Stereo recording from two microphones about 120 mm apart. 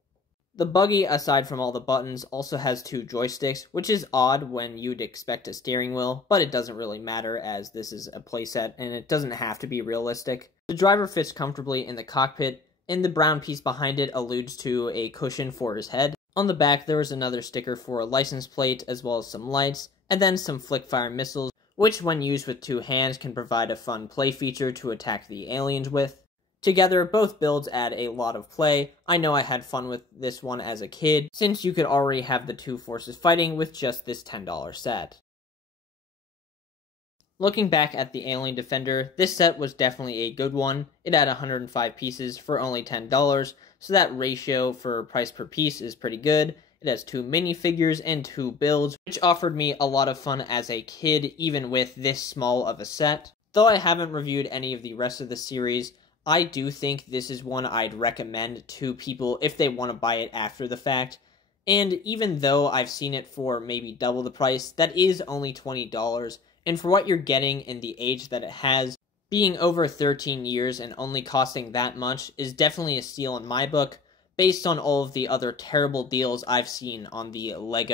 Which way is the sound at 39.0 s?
30° left (ahead or behind).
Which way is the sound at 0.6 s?
35° left (ahead or behind).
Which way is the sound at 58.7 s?
30° left (ahead or behind).